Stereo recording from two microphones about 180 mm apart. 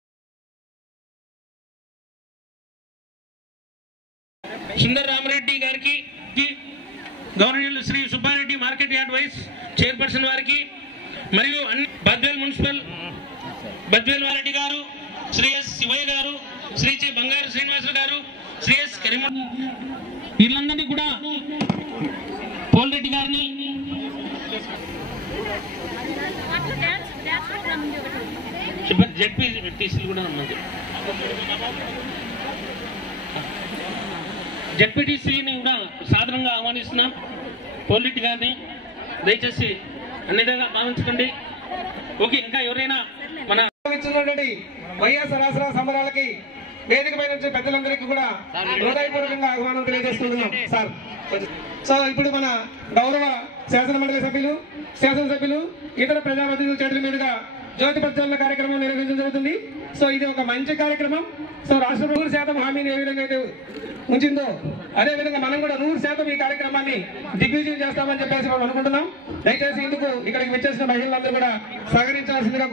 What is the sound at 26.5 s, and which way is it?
Speech, 80° right.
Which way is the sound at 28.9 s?
50° right (ahead or behind).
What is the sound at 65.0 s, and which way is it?
A man's voice, 55° left (ahead or behind).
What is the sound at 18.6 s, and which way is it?
Speech, 90° right.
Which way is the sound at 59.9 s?
55° left (ahead or behind).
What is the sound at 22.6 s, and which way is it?
A woman's voice, 45° right (ahead or behind).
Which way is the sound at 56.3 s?
45° left (ahead or behind).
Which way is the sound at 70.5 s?
50° left (ahead or behind).